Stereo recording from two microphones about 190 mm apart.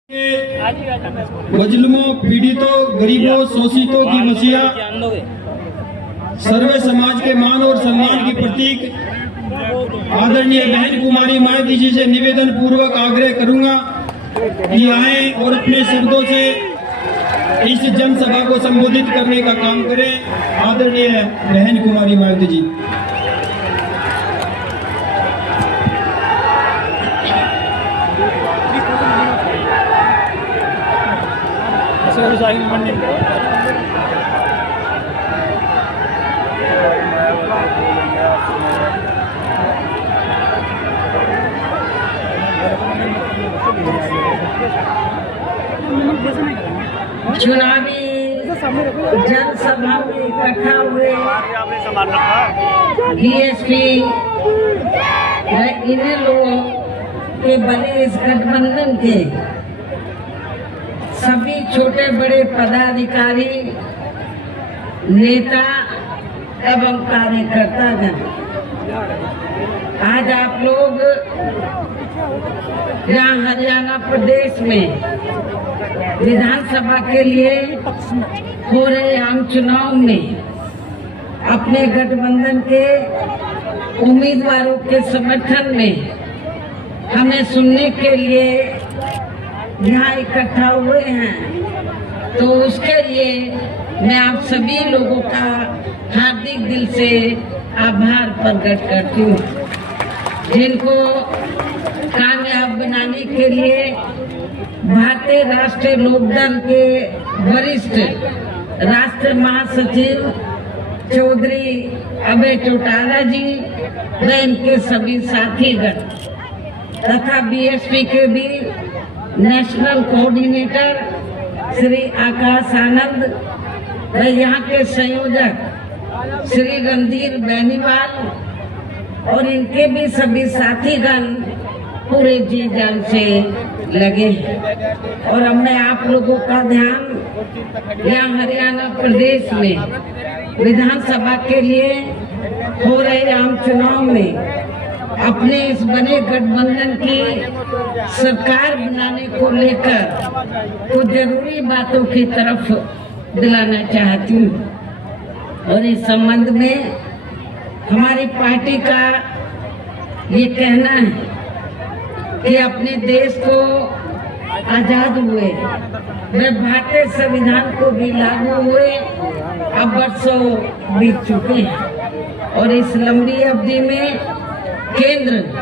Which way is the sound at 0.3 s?
45° right (ahead or behind).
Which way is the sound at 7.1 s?
45° right (ahead or behind).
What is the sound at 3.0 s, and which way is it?
A man's voice, 40° right (ahead or behind).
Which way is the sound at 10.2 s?
40° right (ahead or behind).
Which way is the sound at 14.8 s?
45° right (ahead or behind).